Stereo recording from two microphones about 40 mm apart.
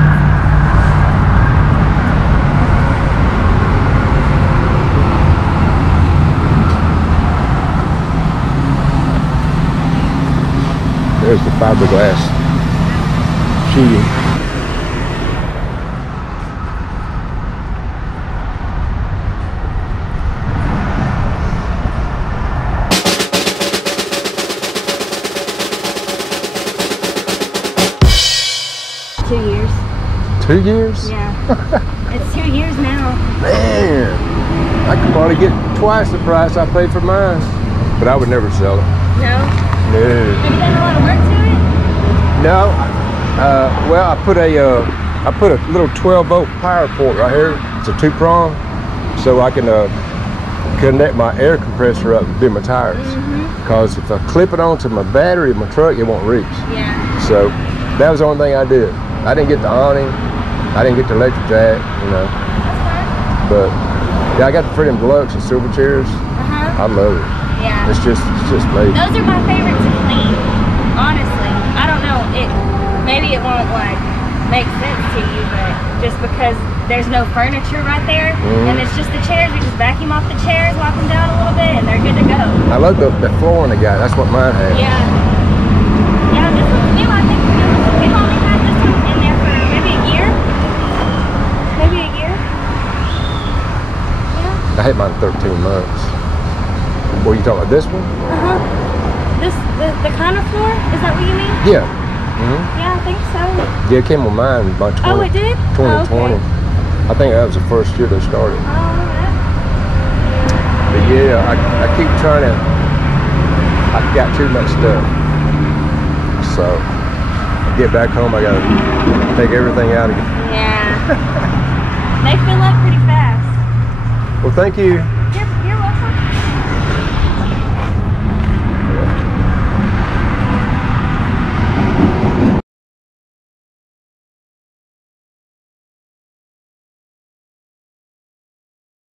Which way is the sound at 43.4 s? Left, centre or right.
Centre.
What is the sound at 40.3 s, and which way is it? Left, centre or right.
Vehicle, left.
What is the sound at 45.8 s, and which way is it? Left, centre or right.
Speech, centre.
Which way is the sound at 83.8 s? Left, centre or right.
Centre.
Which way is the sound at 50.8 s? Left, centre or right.
Centre.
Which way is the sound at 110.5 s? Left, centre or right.
Left.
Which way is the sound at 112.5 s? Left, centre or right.
Left.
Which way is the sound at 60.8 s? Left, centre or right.
Centre.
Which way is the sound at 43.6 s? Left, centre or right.
Left.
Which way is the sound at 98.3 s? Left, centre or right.
Left.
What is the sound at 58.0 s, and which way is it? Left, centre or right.
Speech, centre.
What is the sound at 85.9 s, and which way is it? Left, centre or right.
Vehicle, left.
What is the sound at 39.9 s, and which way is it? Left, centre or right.
Speech, centre.